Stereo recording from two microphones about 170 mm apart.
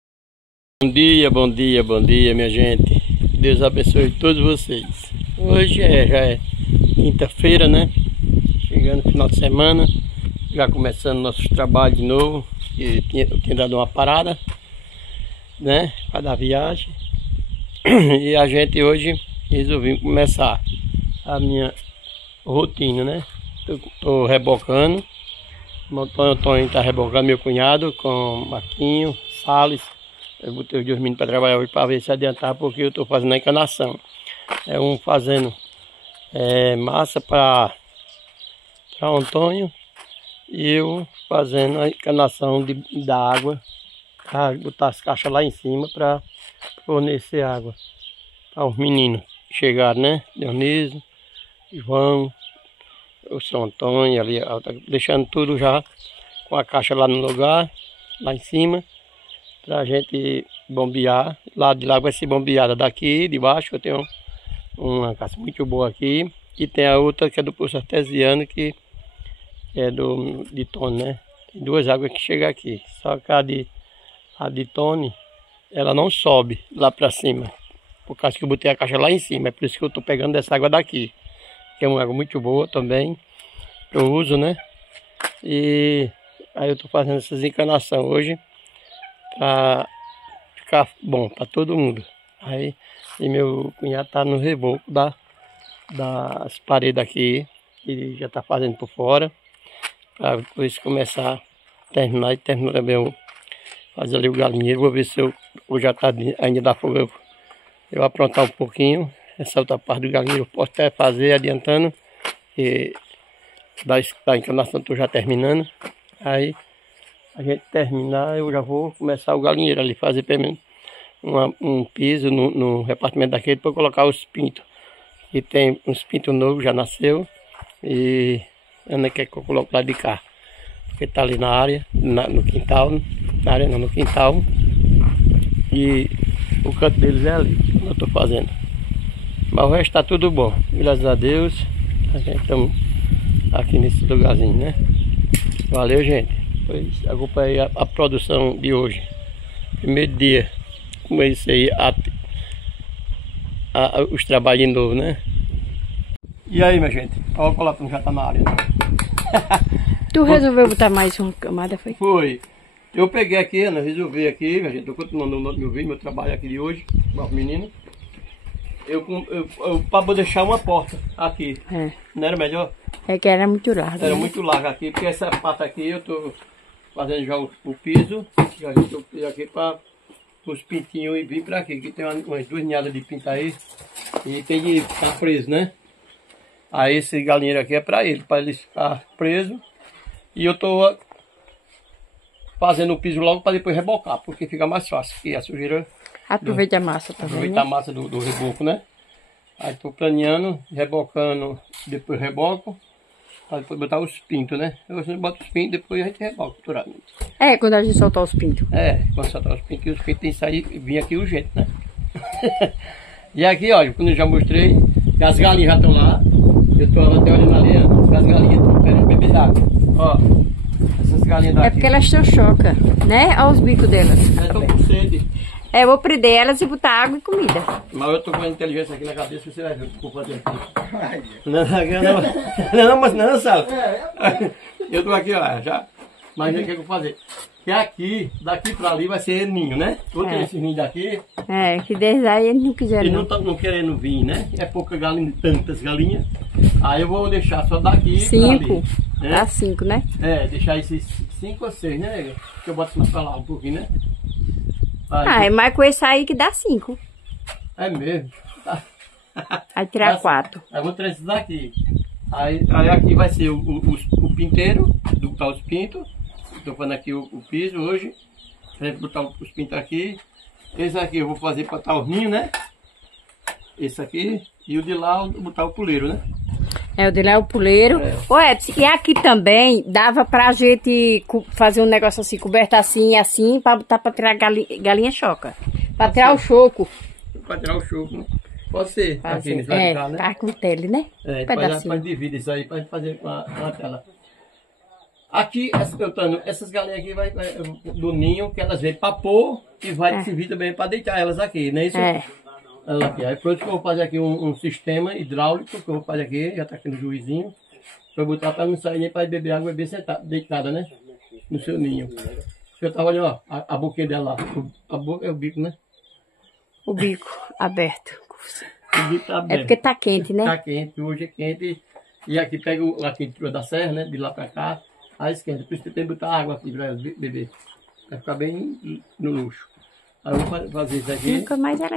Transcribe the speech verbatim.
Bom dia, bom dia, bom dia, minha gente. Deus abençoe todos vocês. Hoje é, já é quinta-feira, né? Chegando no final de semana, já começando nossos trabalhos de novo. Eu tinha, eu tinha dado uma parada, né? Para dar viagem. E a gente hoje resolvi começar a minha rotina, né? Tô, tô rebocando. O Antônio está rebocando, meu cunhado, com Marquinho, Salles. Eu botei os dois meninos para trabalhar hoje para ver se adiantar, porque eu estou fazendo a encanação. É um fazendo é, massa para o Antônio e eu fazendo a encanação de, da água, para botar as caixas lá em cima para fornecer água para os meninos que chegaram, né? Dionísio, João, o São Antônio, ali, deixando tudo já com a caixa lá no lugar, lá em cima, para a gente bombear. Lá de lá vai ser bombeada daqui, de baixo, que eu tenho uma caixa muito boa aqui. E tem a outra que é do poço artesiano, que é do, de Tone, né? Tem duas águas que chegam aqui. Só que a de, a de Tone, ela não sobe lá para cima. Por causa que eu botei a caixa lá em cima. É por isso que eu estou pegando dessa água daqui. Que é uma água muito boa também. Eu uso, né? E aí eu estou fazendo essas encanações hoje. Para ficar bom para todo mundo. Aí e meu cunhado tá no reboco da, das paredes aqui. Ele já tá fazendo por fora. Para depois começar a terminar. E terminar também o, fazer ali o galinheiro. Vou ver se eu, hoje já tá ainda dá fogo. Eu, eu aprontar um pouquinho. Essa outra parte do galinheiro eu posso até fazer adiantando. E da, da encanação estou já terminando. Aí a gente terminar, eu já vou começar o galinheiro ali, fazer pelo menos uma, um piso no, no repartimento daquele para colocar os pintos. E tem uns pintos novos, já nasceu. E Ana quer que eu coloque lá de cá. Porque tá ali na área, na, no quintal, na área não, no quintal. E o canto deles é ali, que eu tô fazendo. Mas o resto tá tudo bom, graças a Deus. A gente estamos aqui nesse lugarzinho, né? Valeu, gente. Pois acompanhei a, a produção de hoje. Primeiro dia, comecei a, a, os trabalhos de novo, né? E aí, minha gente? Olha o colapão já tá na área. Tu resolveu botar mais uma camada, foi? Foi. Eu peguei aqui, né? Resolvi aqui, minha gente. Tô continuando no meu vídeo, meu trabalho aqui de hoje, com os meninos. Eu, eu, eu para deixar uma porta aqui. É. Não era melhor? É que era muito largo. Era né? muito largo aqui, porque essa parte aqui eu tô fazendo já o, o piso. Já estou piso aqui para os pintinhos e vir para aqui. Aqui tem umas, umas duas ninhadas de pinta aí. E tem de ficar preso, né? Aí esse galinheiro aqui é para ele, para eles ficar presos. E eu estou fazendo o piso logo para depois rebocar, porque fica mais fácil. E a sujeira... Aproveita do, a massa também. Aproveita, né? A massa do, do reboco, né? Aí estou planeando, rebocando, depois reboco. Para depois botar os pintos, né? Eu boto os pintos, depois a gente reboca futuramente. É, quando a gente soltar os pintos. É, quando soltar os pintos, os pintos tem que sair, vir aqui urgente, né? E aqui, olha, quando eu já mostrei, as galinhas já estão lá. Eu estou até olhando ali, ó, as galinhas estão querendo beber d'água. Ó, essas galinhas daqui. É porque elas estão chocas, né? Olha os bicos delas. Elas estão com sede. É, eu vou prender elas e botar água e comida. Mas eu tô com a inteligência aqui na cabeça, você vai ver o que eu vou fazer aqui. Não, não, não, mas não, sabe? Eu tô aqui, ó, já. Mas o que eu vou fazer? Que aqui, daqui pra ali vai ser ninho, né? Todos é. Esses ninhos daqui. É, que desde aí eles não quiseram. Eles não estão não querendo vir, né? É pouca galinha, tantas galinhas. Aí eu vou deixar só daqui cinco. Pra ali. Dá né? cinco, né? É, deixar esses cinco ou seis, né? Que eu boto mais pra lá um pouquinho, né? Aí, ah, é mais com esse aí que dá cinco. É mesmo. Tá. Aí tirar quatro. Eu vou trazer esses daqui. Aí, aí aqui vai ser o, o, o pinteiro, do botar os pintos. Estou fazendo aqui o, o piso hoje. Pra gente botar os pintos aqui. Esse aqui eu vou fazer para botar os ninhos, né? Esse aqui. E o de lá eu vou botar o puleiro, né? É, o de lá é o puleiro. É. Ô Edson, e aqui também dava pra gente fazer um negócio assim, coberta assim e assim, pra botar pra tirar galinha, galinha choca. Pra Pode tirar ser. o choco. Pra tirar o choco, né? Pode ser. Aqui nesse é, cá, né? Tá com tele, né? É, um pedacinho. Depois divide isso aí pra gente fazer com a, com a tela. Aqui, essas galinhas aqui vai, vai do ninho, que elas vêm pra pôr e vai é. servir também pra deitar elas aqui, não é isso? É. Aqui. Aí pronto que eu vou fazer aqui um, um sistema hidráulico que eu vou fazer aqui, já tá aqui no juizinho, pra botar pra não sair nem para beber água, beber sentada, deitada, né? No seu ninho. Eu tava olhando, ó, a, a boquinha dela lá. A boca é o bico, né? O bico aberto. O bico tá aberto. É porque tá quente, né? Tá quente, hoje é quente. E aqui pega o, a quentura da serra, né? De lá pra cá, aí esquenta. Por isso que tem que botar água aqui pra beber. Vai ficar bem no luxo. Aí eu vou fazer isso aqui. Nunca mais era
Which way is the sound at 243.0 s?
Centre (ahead or behind).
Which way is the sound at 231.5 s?
Centre (ahead or behind).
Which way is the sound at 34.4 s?
5° right (ahead or behind).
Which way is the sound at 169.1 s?
10° right (ahead or behind).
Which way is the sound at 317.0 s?
10° left (ahead or behind).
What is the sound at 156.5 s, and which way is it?
Speech, 5° left (ahead or behind).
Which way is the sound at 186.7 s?
5° left (ahead or behind).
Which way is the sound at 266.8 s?
Centre (ahead or behind).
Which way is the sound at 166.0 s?
5° right (ahead or behind).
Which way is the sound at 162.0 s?
5° right (ahead or behind).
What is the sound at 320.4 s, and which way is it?
Speech, 15° right (ahead or behind).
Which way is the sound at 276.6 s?
30° left (ahead or behind).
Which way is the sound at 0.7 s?
5° right (ahead or behind).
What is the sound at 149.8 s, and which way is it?
Speech, 15° right (ahead or behind).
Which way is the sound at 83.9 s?
Centre (ahead or behind).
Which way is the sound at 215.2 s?
50° right (ahead or behind).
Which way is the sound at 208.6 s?
Centre (ahead or behind).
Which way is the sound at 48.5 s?
15° left (ahead or behind).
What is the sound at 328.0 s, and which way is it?
Speech, 20° right (ahead or behind).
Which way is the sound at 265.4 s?
Centre (ahead or behind).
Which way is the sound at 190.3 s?
5° left (ahead or behind).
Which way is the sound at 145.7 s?
10° left (ahead or behind).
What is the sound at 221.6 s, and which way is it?
Speech, 25° left (ahead or behind).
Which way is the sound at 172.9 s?
20° left (ahead or behind).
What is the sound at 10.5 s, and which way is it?
Speech, centre (ahead or behind).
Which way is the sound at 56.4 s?
5° left (ahead or behind).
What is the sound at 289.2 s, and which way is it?
A woman's voice, 15° left (ahead or behind).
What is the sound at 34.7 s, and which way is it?
Speech, 10° left (ahead or behind).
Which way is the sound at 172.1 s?
5° right (ahead or behind).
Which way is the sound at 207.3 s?
15° left (ahead or behind).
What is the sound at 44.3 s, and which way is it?
Speech, 20° left (ahead or behind).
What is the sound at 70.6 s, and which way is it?
Speech, 10° left (ahead or behind).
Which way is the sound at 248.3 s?
20° left (ahead or behind).